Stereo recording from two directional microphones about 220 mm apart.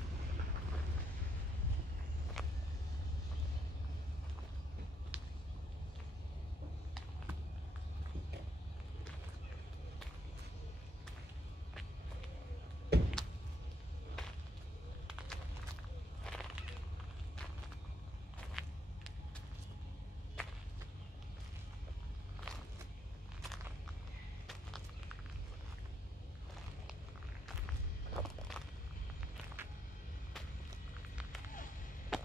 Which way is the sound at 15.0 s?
5° right (ahead or behind).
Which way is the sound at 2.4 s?
Centre (ahead or behind).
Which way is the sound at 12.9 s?
50° right (ahead or behind).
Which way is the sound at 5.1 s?
5° right (ahead or behind).